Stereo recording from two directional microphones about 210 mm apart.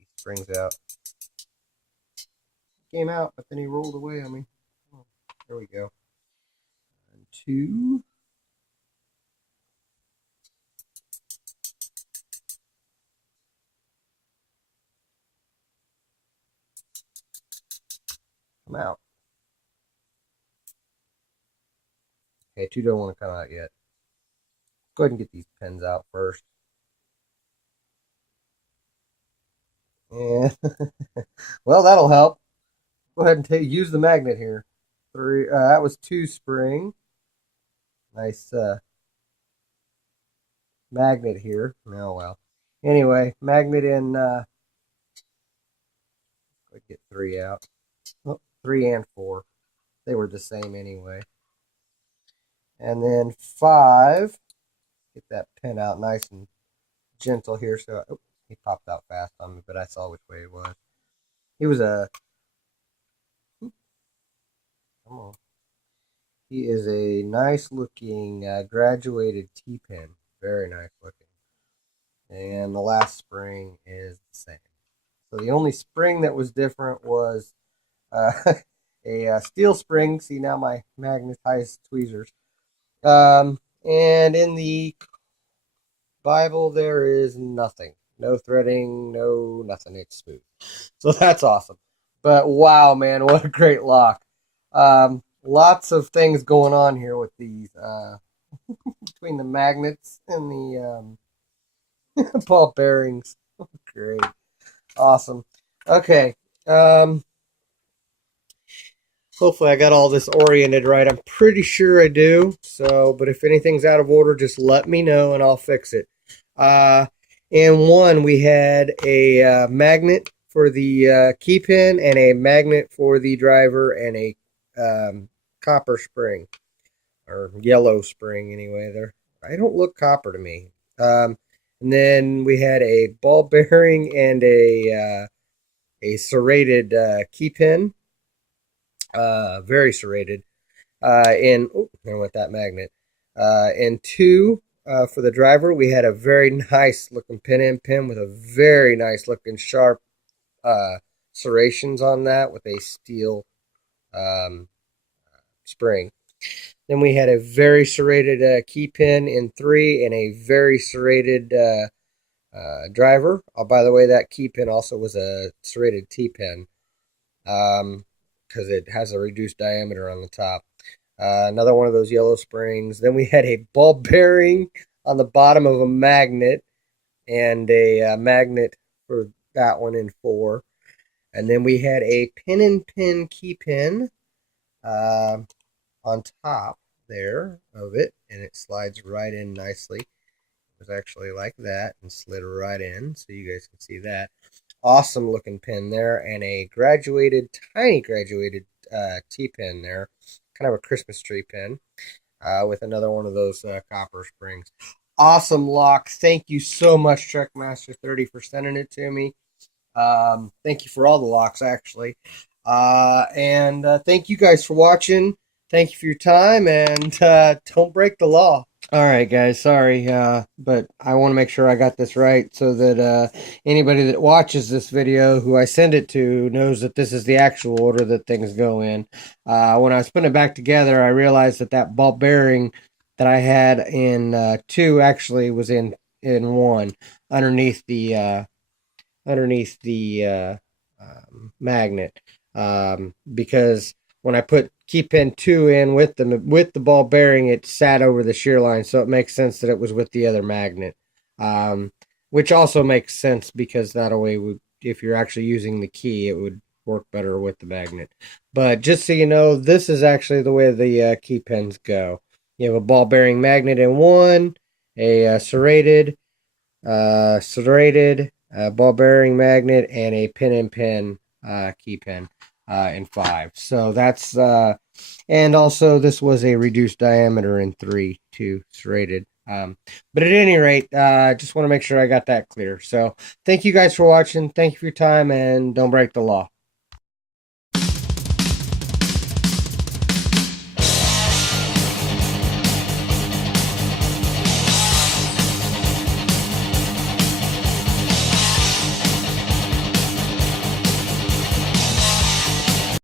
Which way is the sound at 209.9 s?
45° right (ahead or behind).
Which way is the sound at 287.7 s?
Centre (ahead or behind).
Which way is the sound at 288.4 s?
Centre (ahead or behind).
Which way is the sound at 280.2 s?
35° right (ahead or behind).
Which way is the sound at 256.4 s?
40° right (ahead or behind).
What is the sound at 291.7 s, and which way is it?
Music, centre (ahead or behind).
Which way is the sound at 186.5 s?
45° right (ahead or behind).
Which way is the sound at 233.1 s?
45° right (ahead or behind).